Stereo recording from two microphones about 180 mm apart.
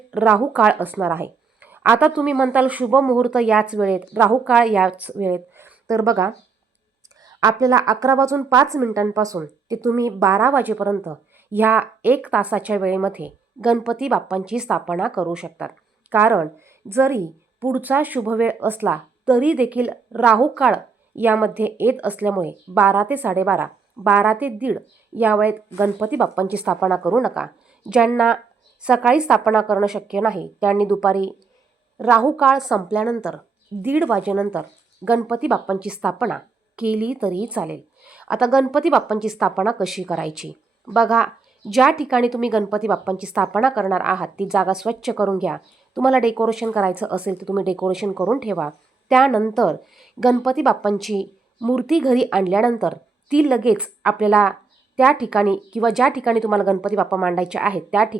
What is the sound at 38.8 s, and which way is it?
A woman's voice, centre (ahead or behind).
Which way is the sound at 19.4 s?
5° right (ahead or behind).